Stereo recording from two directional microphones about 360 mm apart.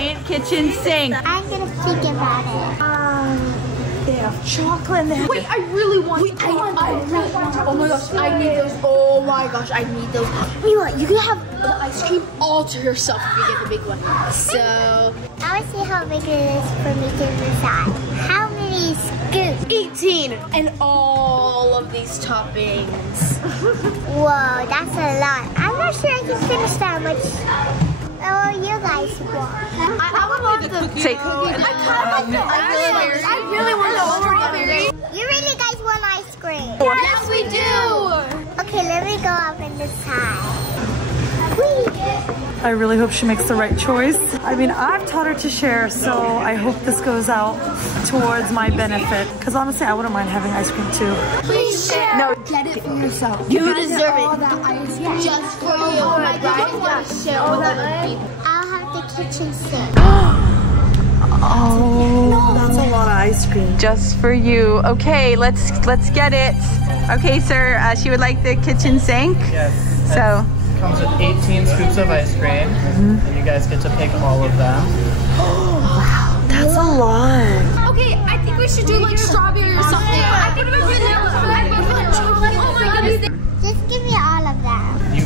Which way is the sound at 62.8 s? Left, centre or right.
Centre.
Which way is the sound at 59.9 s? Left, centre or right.
Centre.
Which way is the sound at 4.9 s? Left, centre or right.
Centre.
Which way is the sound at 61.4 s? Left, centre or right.
Centre.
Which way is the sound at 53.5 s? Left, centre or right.
Centre.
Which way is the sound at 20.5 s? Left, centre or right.
Right.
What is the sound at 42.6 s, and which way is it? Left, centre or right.
A woman's voice, centre.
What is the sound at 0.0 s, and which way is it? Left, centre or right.
A woman's voice, centre.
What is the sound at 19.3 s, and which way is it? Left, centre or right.
Speech, centre.